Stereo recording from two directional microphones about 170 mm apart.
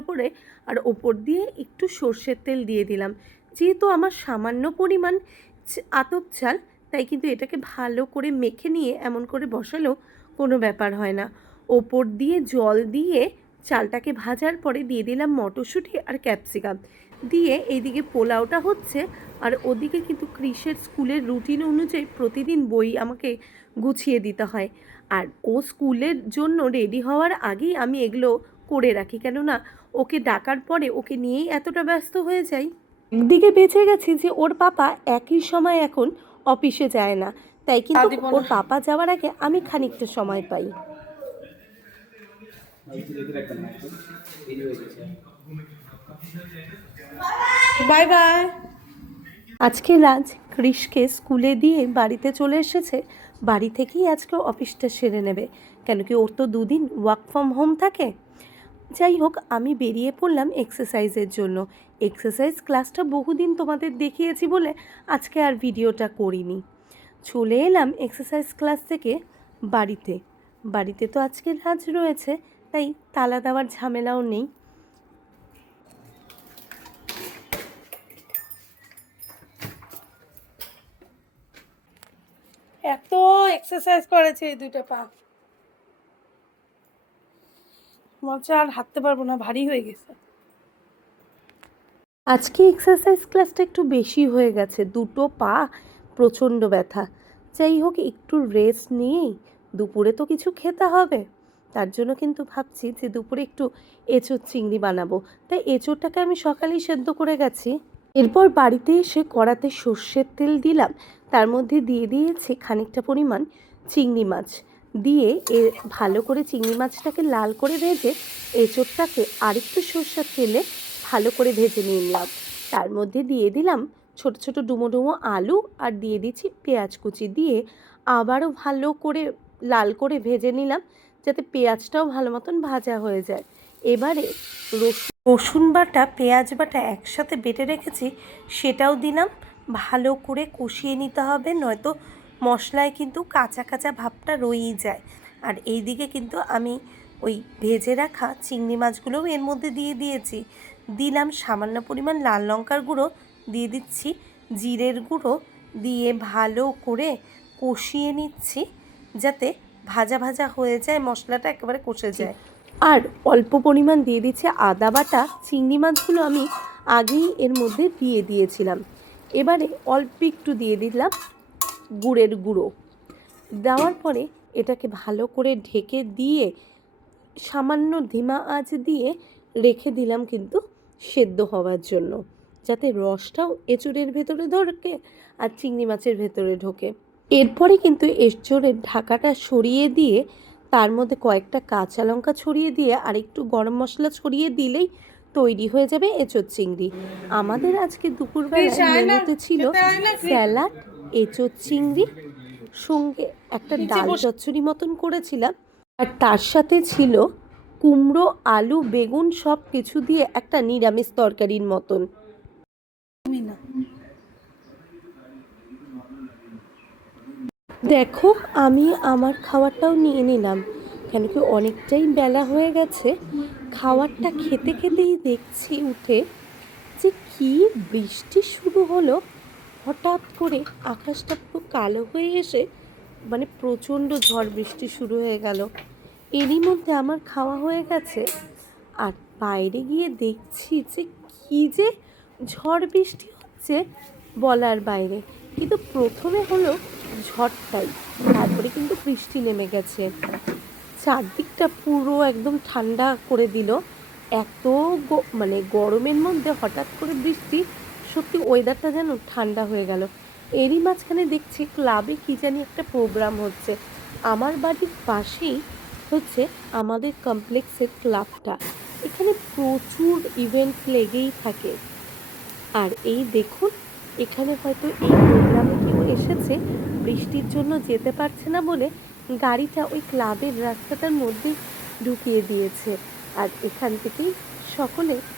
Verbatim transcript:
করে আর ওপর দিয়ে একটু সর্ষের তেল দিয়ে দিলাম। যেহেতু আমার সামান্য পরিমাণ আতপ চাল, তাই কিন্তু এটাকে ভালো করে মেখে নিয়ে এমন করে বসালেও কোনো ব্যাপার হয় না। ওপর দিয়ে জল দিয়ে চালটাকে ভাজার পরে দিয়ে দিলাম মটরশুঁটি আর ক্যাপসিকাম দিয়ে, এইদিকে পোলাওটা হচ্ছে আর ওদিকে কিন্তু ক্রিসের স্কুলের রুটিন অনুযায়ী প্রতিদিন বই আমাকে গুছিয়ে দিতে হয়। আর ও স্কুলের জন্য রেডি হওয়ার আগেই আমি এগুলো করে রাখি, কেননা ওকে ডাকার পরে ওকে নিয়েই এতটা ব্যস্ত হয়ে যাই। একদিকে বেঁচে গেছি যে ওর পাপা একই সময় এখন অফিসে যায় না, তাই কিন্তু ওর পাপা যাওয়ার আগে আমি খানিকটা সময় পাই। Bye bye. আজকে রাজ ক্রিসকে স্কুলে দিয়ে বাড়িতে চলে এসেছে, বাড়ি থেকেই আজকে অফিসটা সেরে নেবে, কেন কি ওর তো দুদিন ওয়ার্ক ফ্রম হোম থাকে। যাই হোক, আমি বেরিয়ে পড়লাম এক্সারসাইজের জন্য। এক্সারসাইজ ক্লাসটা বহুদিন তোমাদের দেখিয়েছি বলে আজকে আর ভিডিওটা করিনি। চলে এলাম এক্সারসাইজ ক্লাস থেকে বাড়িতে। বাড়িতে তো আজকে রাজ রয়েছে, তাই তালা দেওয়ার ঝামেলাও নেই। এত এক্সারসাইজ করেছে এই দুইটা পা, মজা আর হাঁটতে পারবো না, ভারী হয়ে গেছে। আজকে এক্সারসাইজ ক্লাসটা একটু বেশি হয়ে গেছে, দুটো পা প্রচণ্ড ব্যথা। যাই হোক, একটু রেস্ট নিয়েই দুপুরে তো কিছু খেতে হবে, তার জন্য কিন্তু ভাবছি যে দুপুরে একটু এঁচোড় চিংড়ি বানাবো। তাই এঁচোড়টাকে আমি সকালেই সেদ্ধ করে গেছি। এরপর বাড়িতে এসে কড়াতে সর্ষের তেল দিলাম, তার মধ্যে দিয়ে দিয়েছি খানিকটা পরিমাণ চিংড়ি মাছ দিয়ে এ ভালো করে চিংড়ি মাছটাকে লাল করে ভেজে এঁচোড়টাকে আরেকটু সর্ষের তেলে ভালো করে ভেজে নিলাম। তার মধ্যে দিয়ে দিলাম ছোট ছোট ডুমো ডুমো আলু আর দিয়ে দিচ্ছি পেঁয়াজ কুচি দিয়ে আবারও ভালো করে লাল করে ভেজে নিলাম, যাতে পেঁয়াজটাও ভালো মতন ভাজা হয়ে যায়। এবারে রসুন রসুন বাটা পেঁয়াজ বাটা একসাথে বেটে রেখেছি, সেটাও দিলাম। ভালো করে কষিয়ে নিতে হবে, নয়তো মশলায় কিন্তু কাঁচা কাঁচা ভাবটা রয়েই যায়। আর এই দিকে কিন্তু আমি ওই ভেজে রাখা চিংড়ি মাছগুলোও এর মধ্যে দিয়ে দিয়েছি। দিলাম সামান্য পরিমাণ লাল লঙ্কার গুঁড়ো, দিয়ে দিচ্ছি জিরের গুঁড়ো, দিয়ে ভালো করে কষিয়ে নিচ্ছি, যাতে ভাজা ভাজা হয়ে যায়, মশলাটা একেবারে কষে যায়। আর অল্প পরিমাণ দিয়ে দিচ্ছি আদা বাটা। চিংড়ি মাছগুলো আমি আগেই এর মধ্যে দিয়ে দিয়েছিলাম। এবারে অল্প একটু দিয়ে দিলাম গুড়ের গুঁড়ো। দেওয়ার পরে এটাকে ভালো করে ঢেকে দিয়ে সামান্য ধিমা আঁচ দিয়ে রেখে দিলাম কিন্তু সেদ্ধ হওয়ার জন্য, যাতে রসটাও এঁচোড়ের ভেতরে ঢোকে আর চিংড়ি মাছের ভেতরে ঢোকে। এরপরে কিন্তু এঁচোড়ের ঢাকাটা সরিয়ে দিয়ে তার মধ্যে কয়েকটা কাঁচা লঙ্কা ছড়িয়ে দিয়ে আর একটু গরম মশলা ছড়িয়ে দিলেই তৈরি হয়ে যাবে এঁচোড় চিংড়ি। আমাদের আজকে দুপুরবেলা মেনুতে ছিল স্যালাড, এঁচোড় চিংড়ি, সঙ্গে একটা ডাল চচ্চড়ি মতন করেছিলাম, আর তার সাথে ছিল কুমড়ো আলু বেগুন সব কিছু দিয়ে একটা নিরামিষ তরকারির মতন। দেখো, আমি আমার খাবারটাও নিয়ে নিলাম, কেন কি অনেকটাই বেলা হয়ে গেছে। খাবারটা খেতে খেতেই দেখছি উঠে যে কি বৃষ্টি শুরু হলো। হঠাৎ করে আকাশটা পুরো কালো হয়ে এসে মানে প্রচণ্ড ঝড় বৃষ্টি শুরু হয়ে গেল। এরই মধ্যে আমার খাওয়া হয়ে গেছে, আর বাইরে গিয়ে দেখছি যে কী যে ঝড় বৃষ্টি হচ্ছে বলার বাইরে। কিন্তু প্রথমে হলো ঝড়টাই, তারপরে কিন্তু বৃষ্টি নেমে গেছে। চারদিকটা পুরো একদম ঠান্ডা করে দিল। এত মানে গরমের মধ্যে হঠাৎ করে বৃষ্টি, সত্যি ওয়েদারটা যেন ঠান্ডা হয়ে গেল। এরই মাঝখানে দেখছি ক্লাবে কী জানি একটা প্রোগ্রাম হচ্ছে। আমার বাড়ির পাশেই হচ্ছে আমাদের কমপ্লেক্সের ক্লাবটা, এখানে প্রচুর ইভেন্ট লেগেই থাকে। আর এই দেখুন, এখানে হয়তো এই প্রোগ্রামে কেউ এসেছে, বৃষ্টির জন্য যেতে পারছে না বলে গাড়িটা ওই ক্লাবের রাস্তাটার মধ্যে ঢুকিয়ে দিয়েছে। আর এখান থেকেই সকলে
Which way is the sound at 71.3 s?
20° right (ahead or behind).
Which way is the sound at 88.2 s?
30° left (ahead or behind).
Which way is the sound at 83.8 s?
40° left (ahead or behind).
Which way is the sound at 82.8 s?
40° left (ahead or behind).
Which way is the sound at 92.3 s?
20° right (ahead or behind).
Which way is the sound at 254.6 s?
15° right (ahead or behind).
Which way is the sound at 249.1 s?
15° right (ahead or behind).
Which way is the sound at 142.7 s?
15° right (ahead or behind).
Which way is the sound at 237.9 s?
15° right (ahead or behind).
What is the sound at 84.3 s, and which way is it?
A woman's voice, 70° left (ahead or behind).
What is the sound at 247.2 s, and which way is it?
A woman's voice, 15° right (ahead or behind).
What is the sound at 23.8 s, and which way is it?
A woman's voice, 5° left (ahead or behind).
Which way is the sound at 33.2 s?
15° right (ahead or behind).